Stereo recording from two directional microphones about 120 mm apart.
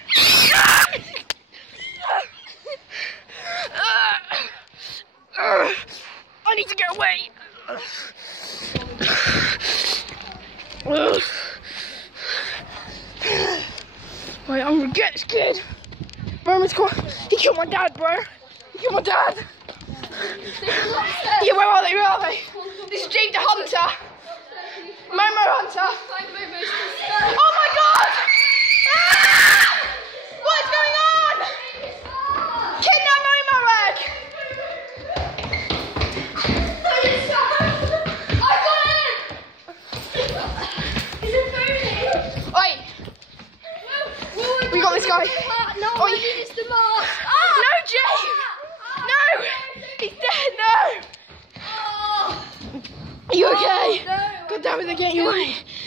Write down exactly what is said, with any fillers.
I need to get away. Wait, I'm gonna get this kid. Bro, he killed my dad, bro. He killed my dad. Yeah, where are they? Where are they? This is James the Hunter. Momo Hunter. Oh my god! Ah! What is going on? Kidnap Momo egg! I got him! Is it burning? Oi! We got this guy. No, Oi. I think it's the mask. Ah! No, James! No! He's dead, no! Oh. Are you okay? Oh, no. God damn it, they're getting away.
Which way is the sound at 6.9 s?
10° left (ahead or behind).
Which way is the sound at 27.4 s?
5° right (ahead or behind).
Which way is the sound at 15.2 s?
35° left (ahead or behind).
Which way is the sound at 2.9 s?
5° left (ahead or behind).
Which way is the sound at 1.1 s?
15° left (ahead or behind).